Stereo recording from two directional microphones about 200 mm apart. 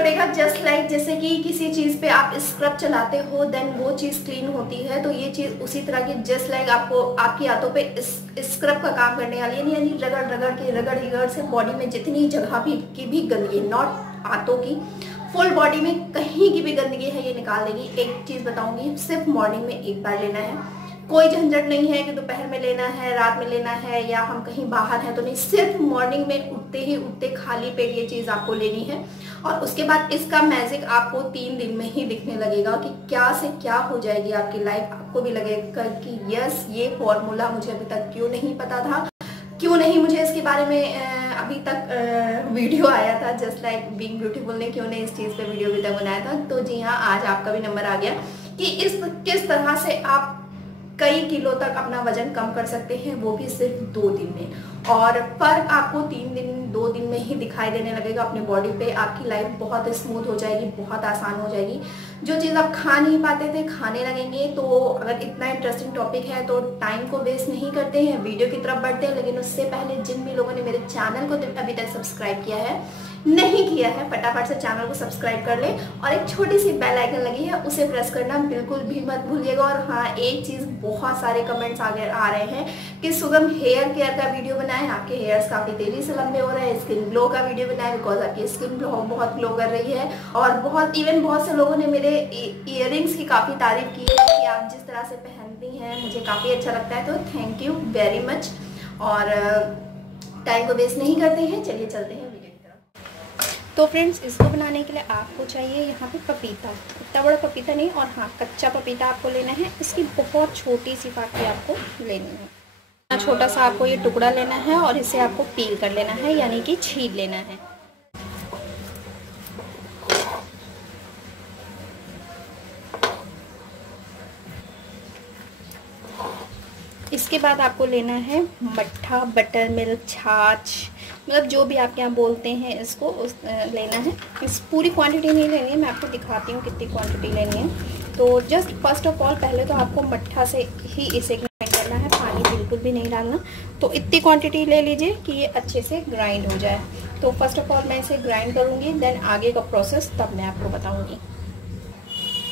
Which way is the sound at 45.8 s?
Centre (ahead or behind).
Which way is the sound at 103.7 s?
25° right (ahead or behind).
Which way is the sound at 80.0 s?
Centre (ahead or behind).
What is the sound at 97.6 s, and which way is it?
A woman's voice, centre (ahead or behind).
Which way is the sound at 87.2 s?
Centre (ahead or behind).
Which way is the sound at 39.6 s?
Centre (ahead or behind).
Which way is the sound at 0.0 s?
Centre (ahead or behind).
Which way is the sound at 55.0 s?
Centre (ahead or behind).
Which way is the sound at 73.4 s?
Centre (ahead or behind).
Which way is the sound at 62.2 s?
Centre (ahead or behind).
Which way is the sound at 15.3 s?
Centre (ahead or behind).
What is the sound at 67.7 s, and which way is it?
A woman's voice, centre (ahead or behind).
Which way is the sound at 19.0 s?
Centre (ahead or behind).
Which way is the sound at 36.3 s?
Centre (ahead or behind).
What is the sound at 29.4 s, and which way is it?
A woman's voice, centre (ahead or behind).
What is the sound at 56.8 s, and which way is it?
A woman's voice, centre (ahead or behind).